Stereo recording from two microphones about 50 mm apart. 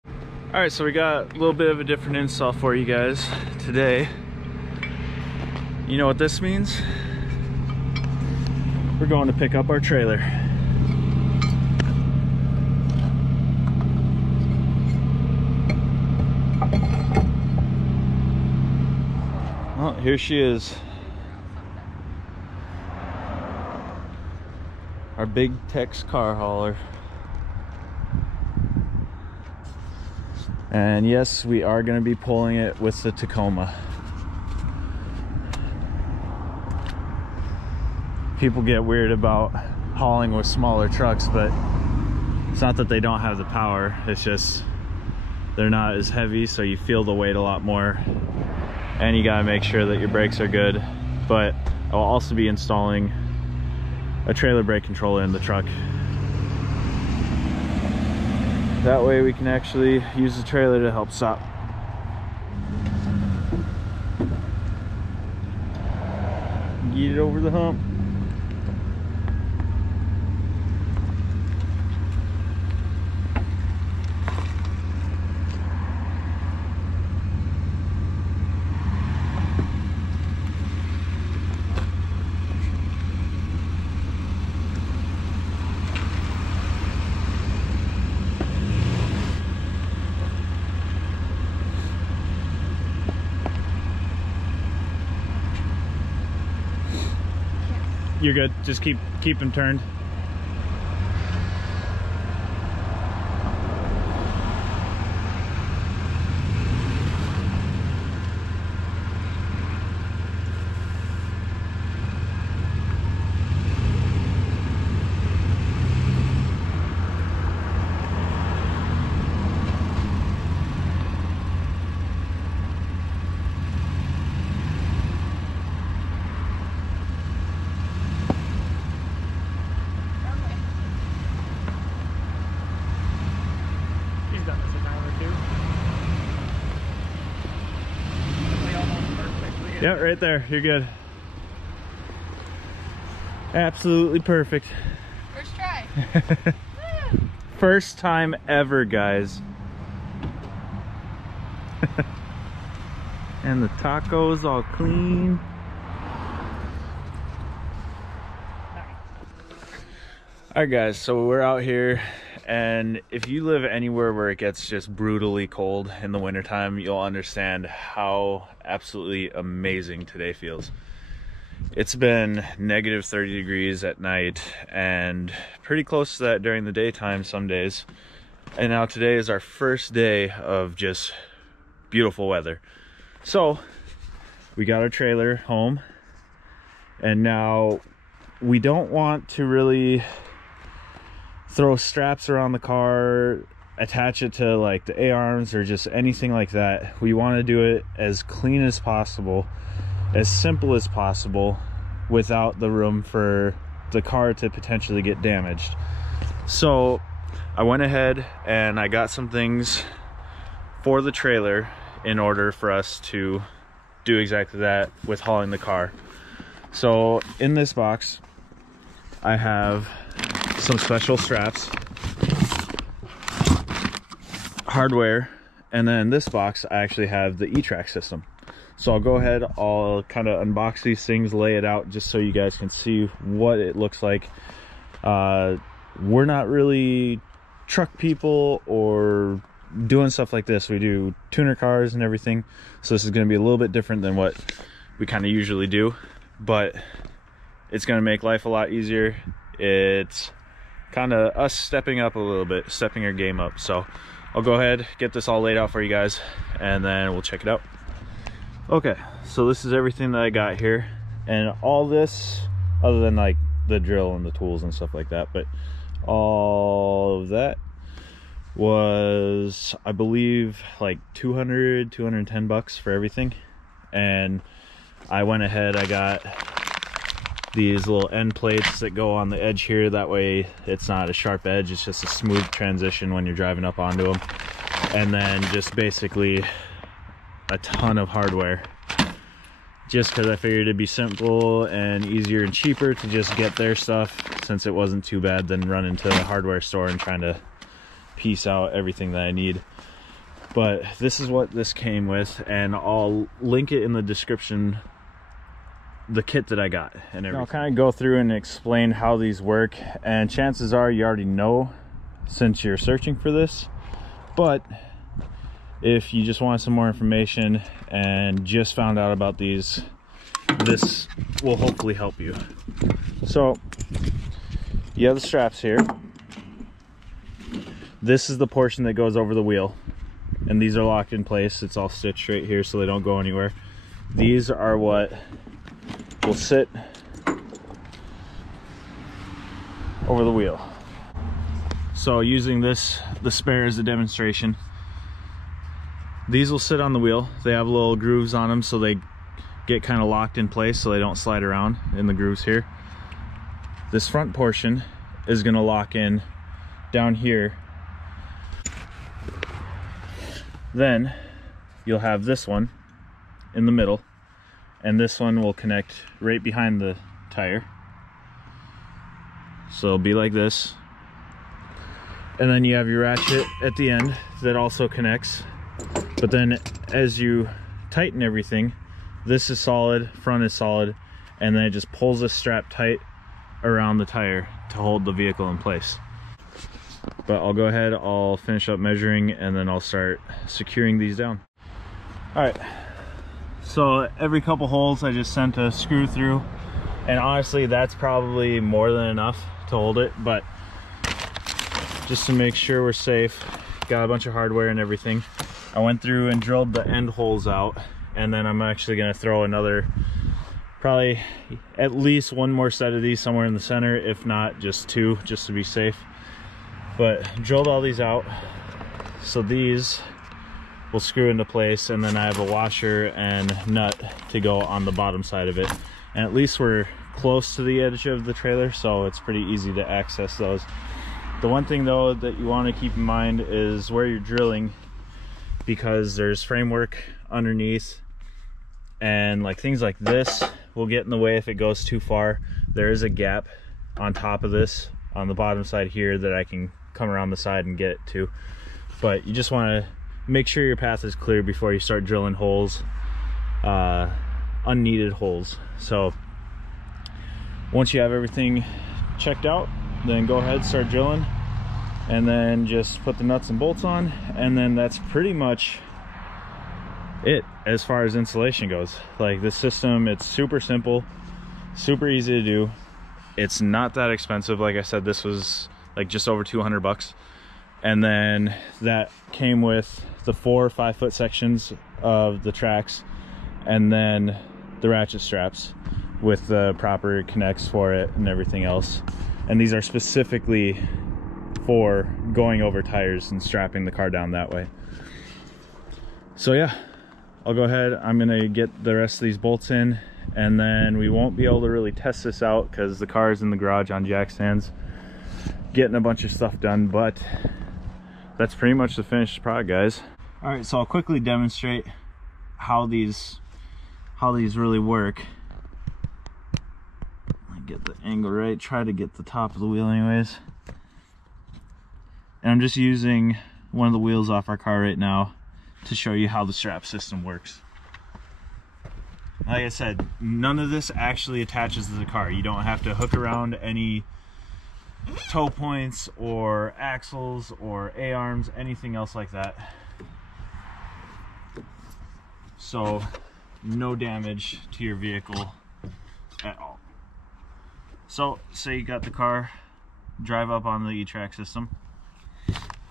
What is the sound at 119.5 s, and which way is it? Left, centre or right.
Vehicle, centre.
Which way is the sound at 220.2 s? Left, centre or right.
Centre.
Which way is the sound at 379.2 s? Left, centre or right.
Right.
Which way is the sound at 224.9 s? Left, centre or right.
Centre.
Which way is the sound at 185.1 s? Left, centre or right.
Right.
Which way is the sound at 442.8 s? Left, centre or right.
Left.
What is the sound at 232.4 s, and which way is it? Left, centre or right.
Speech, left.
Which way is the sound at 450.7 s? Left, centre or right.
Right.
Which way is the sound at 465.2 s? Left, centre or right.
Right.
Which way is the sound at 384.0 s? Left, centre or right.
Right.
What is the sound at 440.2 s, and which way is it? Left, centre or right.
Speech, centre.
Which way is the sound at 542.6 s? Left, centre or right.
Centre.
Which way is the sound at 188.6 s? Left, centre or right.
Right.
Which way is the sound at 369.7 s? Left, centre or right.
Right.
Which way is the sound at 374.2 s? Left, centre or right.
Right.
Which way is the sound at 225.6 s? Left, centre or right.
Left.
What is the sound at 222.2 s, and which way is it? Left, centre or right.
Horse, centre.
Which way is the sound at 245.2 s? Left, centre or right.
Centre.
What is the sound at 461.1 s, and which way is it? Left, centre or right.
Vehicle, right.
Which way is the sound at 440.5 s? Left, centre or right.
Right.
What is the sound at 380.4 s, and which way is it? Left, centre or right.
Speech, right.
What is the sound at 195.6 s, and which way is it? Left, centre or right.
Speech, right.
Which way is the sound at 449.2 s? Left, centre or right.
Right.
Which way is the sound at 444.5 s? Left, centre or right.
Left.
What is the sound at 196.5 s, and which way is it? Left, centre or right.
Speech, right.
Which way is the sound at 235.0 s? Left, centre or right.
Right.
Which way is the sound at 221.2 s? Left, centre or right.
Right.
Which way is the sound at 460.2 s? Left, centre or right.
Right.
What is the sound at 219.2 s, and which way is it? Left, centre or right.
Speech, left.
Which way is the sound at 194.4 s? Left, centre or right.
Right.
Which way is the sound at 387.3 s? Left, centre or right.
Right.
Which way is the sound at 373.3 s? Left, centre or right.
Right.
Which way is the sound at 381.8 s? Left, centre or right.
Left.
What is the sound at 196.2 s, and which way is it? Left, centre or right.
Speech, right.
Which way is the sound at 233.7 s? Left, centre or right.
Left.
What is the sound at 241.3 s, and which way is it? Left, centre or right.
Speech, right.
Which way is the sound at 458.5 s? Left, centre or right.
Right.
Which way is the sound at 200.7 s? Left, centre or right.
Right.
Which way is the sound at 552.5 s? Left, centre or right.
Centre.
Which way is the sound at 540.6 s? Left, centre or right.
Centre.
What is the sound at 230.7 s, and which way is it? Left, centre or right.
Speech, left.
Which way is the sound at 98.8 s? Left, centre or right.
Right.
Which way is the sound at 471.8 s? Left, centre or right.
Right.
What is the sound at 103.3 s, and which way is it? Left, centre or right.
Vehicle, centre.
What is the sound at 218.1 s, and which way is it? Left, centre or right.
Speech, left.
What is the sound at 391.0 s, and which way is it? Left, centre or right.
Speech, right.